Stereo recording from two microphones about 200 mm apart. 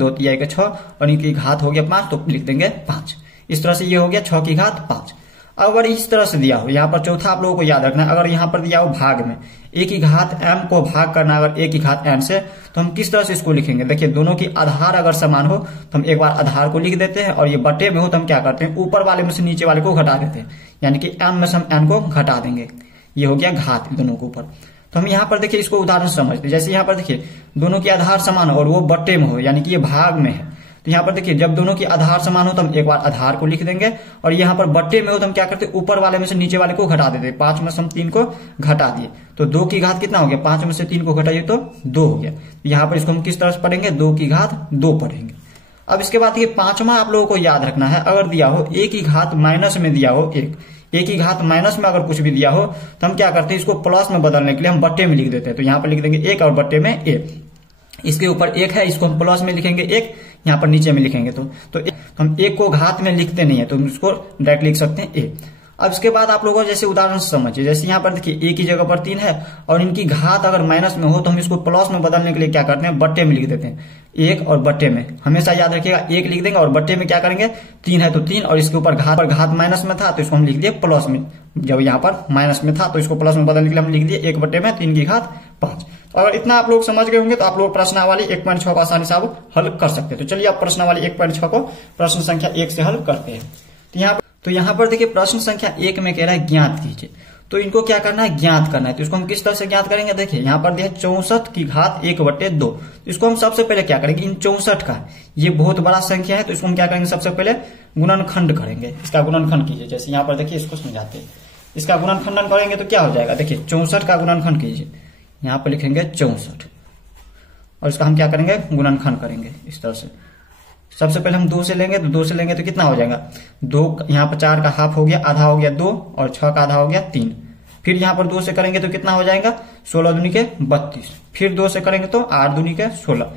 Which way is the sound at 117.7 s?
50° left (ahead or behind).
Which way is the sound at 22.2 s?
50° left (ahead or behind).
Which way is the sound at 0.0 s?
50° left (ahead or behind).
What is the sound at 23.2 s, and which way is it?
A man's voice, 50° left (ahead or behind).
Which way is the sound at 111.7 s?
35° left (ahead or behind).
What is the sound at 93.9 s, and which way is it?
Speech, 50° left (ahead or behind).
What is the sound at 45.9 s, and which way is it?
A man's voice, 50° left (ahead or behind).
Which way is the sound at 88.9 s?
45° left (ahead or behind).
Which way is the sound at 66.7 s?
50° left (ahead or behind).